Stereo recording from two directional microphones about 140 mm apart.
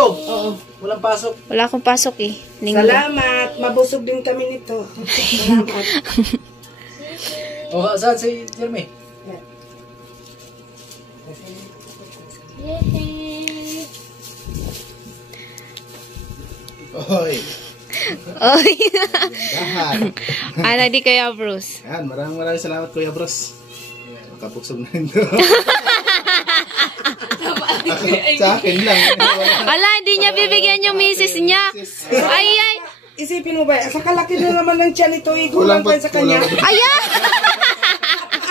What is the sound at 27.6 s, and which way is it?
Speech, 30° left (ahead or behind).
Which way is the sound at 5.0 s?
10° left (ahead or behind).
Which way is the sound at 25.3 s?
5° left (ahead or behind).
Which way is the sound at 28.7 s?
5° left (ahead or behind).